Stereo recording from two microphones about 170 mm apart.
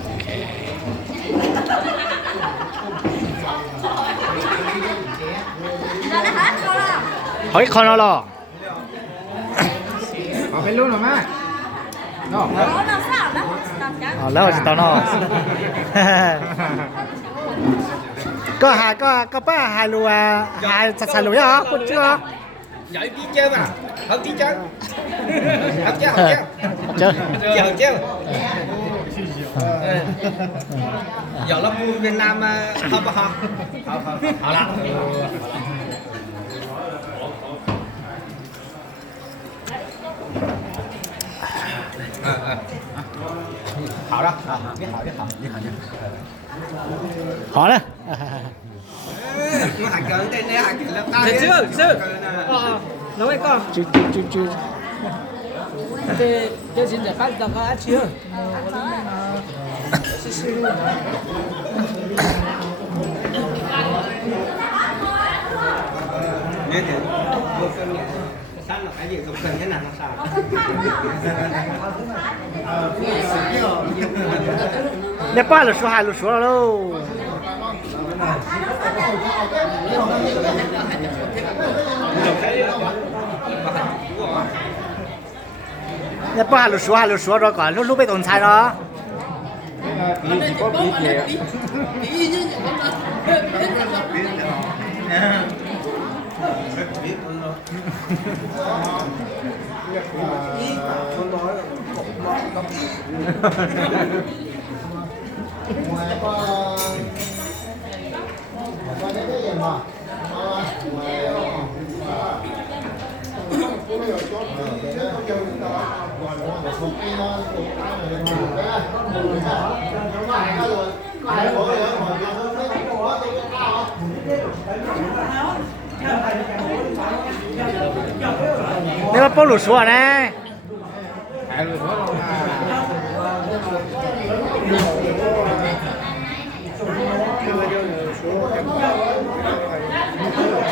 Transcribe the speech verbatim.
โอเคเฮ้ยคอนรอเอาเป็นรุ่นหรอมากนอกแล้วอ๋อแล้วจะต่อนอกก็หาก็ก็ป้าหาลัวหาสัตว์สัตว์ลัวเหรอคุณเชื่อใหญ่ดีเจ้าอ่ะเขาดีจังเขาเจ้าเขาเจ้าเจ้าเจ้าgiờ lớp Việt Nam không có không không không好了好了你好你好你好你好好了cứ hạt cỡ đây nè hạt cỡ là ta chưa chưa nói với con chưa chưa chưa chưa 근데 저 진짜 빨리 나가 지요. Nên thì một cân nhẹ sẵn là cái gì dùng cần thế nào nó sao? Nếu ba là số hai là số đâu? Nếu ba là số hai là số rồi còn lúc lúc bị tổn sai đó. Chỉ có bí gì ạ? Nếu mà bố lụt xuống nè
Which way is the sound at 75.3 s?
Centre (ahead or behind).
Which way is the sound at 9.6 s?
15° left (ahead or behind).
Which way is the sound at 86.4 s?
5° left (ahead or behind).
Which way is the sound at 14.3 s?
15° left (ahead or behind).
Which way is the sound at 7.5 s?
5° left (ahead or behind).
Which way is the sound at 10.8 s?
30° right (ahead or behind).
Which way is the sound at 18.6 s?
20° left (ahead or behind).